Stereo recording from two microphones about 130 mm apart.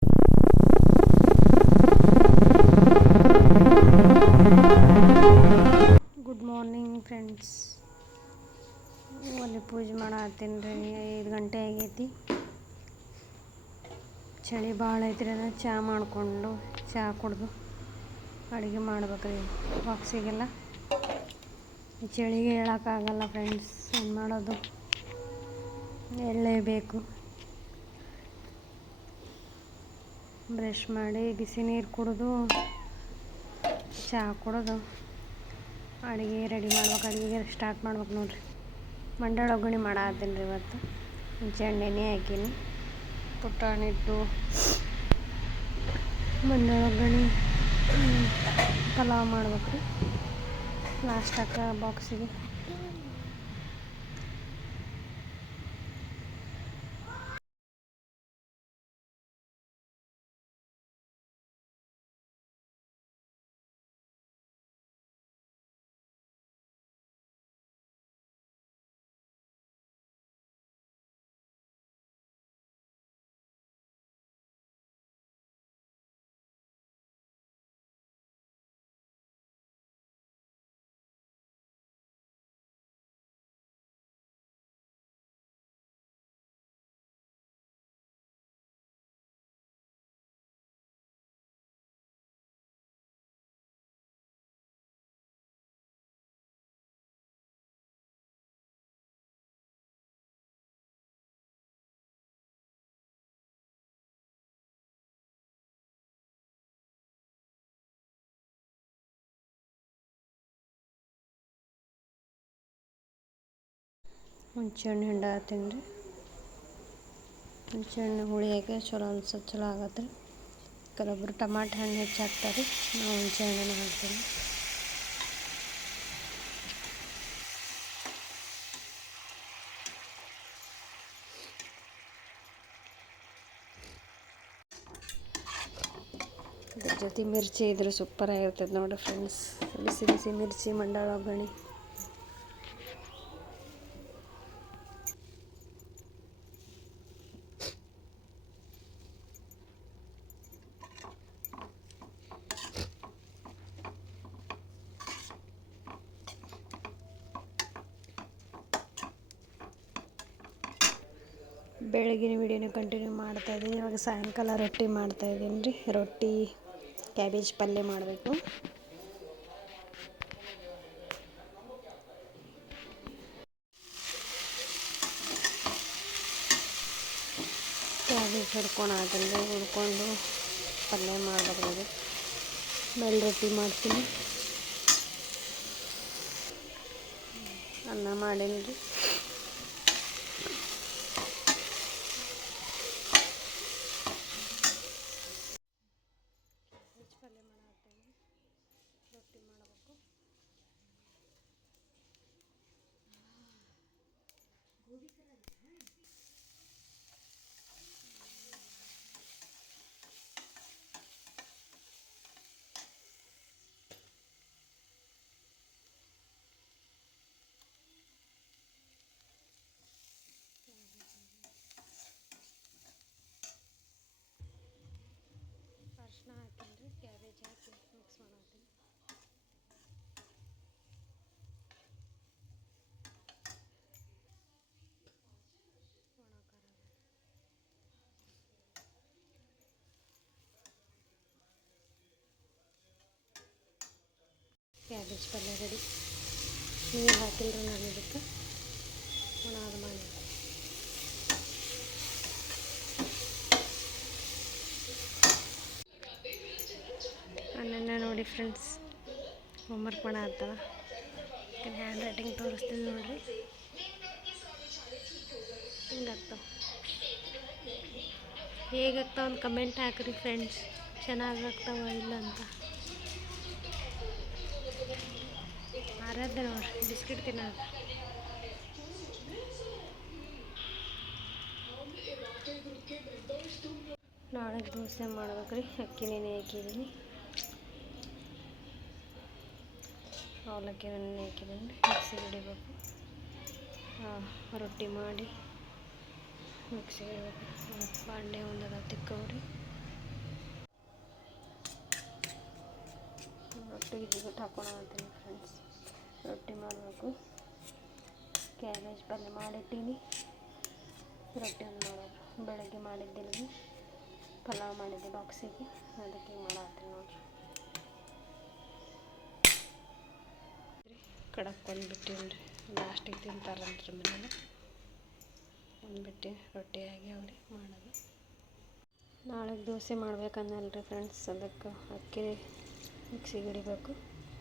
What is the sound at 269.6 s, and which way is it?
A woman's voice, centre (ahead or behind).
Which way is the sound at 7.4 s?
90° right.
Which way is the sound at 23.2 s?
5° left (ahead or behind).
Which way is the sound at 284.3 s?
10° left (ahead or behind).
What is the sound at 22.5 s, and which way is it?
A woman's voice, 15° right (ahead or behind).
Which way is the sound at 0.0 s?
Centre (ahead or behind).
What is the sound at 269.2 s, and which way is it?
Speech, 15° left (ahead or behind).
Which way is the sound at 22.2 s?
5° right (ahead or behind).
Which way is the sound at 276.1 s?
Centre (ahead or behind).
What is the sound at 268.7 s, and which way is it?
A woman's voice, 5° right (ahead or behind).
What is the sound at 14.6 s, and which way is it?
A woman's voice, 25° right (ahead or behind).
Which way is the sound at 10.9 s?
20° right (ahead or behind).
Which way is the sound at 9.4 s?
30° right (ahead or behind).